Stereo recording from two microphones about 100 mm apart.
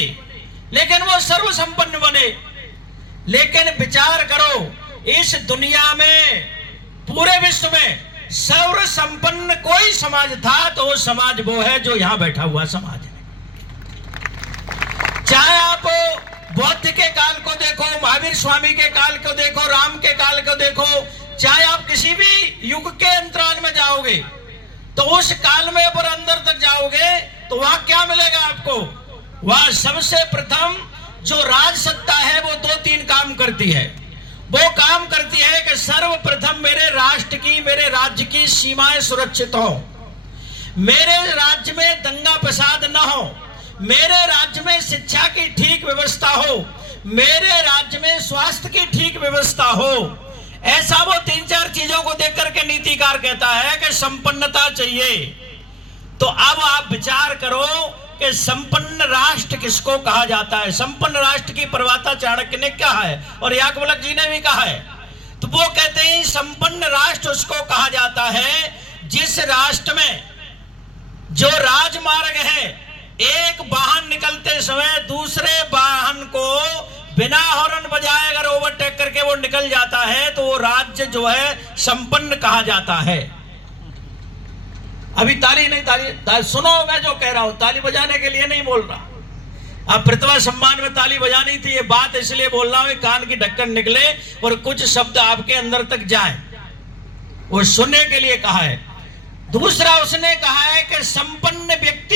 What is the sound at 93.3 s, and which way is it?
A man's voice, 50° right (ahead or behind).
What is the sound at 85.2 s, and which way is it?
A man's voice, 35° right (ahead or behind).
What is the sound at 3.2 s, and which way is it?
A man's voice, 45° right (ahead or behind).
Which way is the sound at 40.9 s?
45° right (ahead or behind).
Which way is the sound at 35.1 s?
45° right (ahead or behind).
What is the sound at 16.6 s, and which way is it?
A man's voice, 45° right (ahead or behind).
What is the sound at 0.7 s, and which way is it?
A man's voice, 55° right (ahead or behind).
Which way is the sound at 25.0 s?
45° right (ahead or behind).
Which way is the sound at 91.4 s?
45° right (ahead or behind).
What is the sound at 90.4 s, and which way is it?
A man's voice, 30° right (ahead or behind).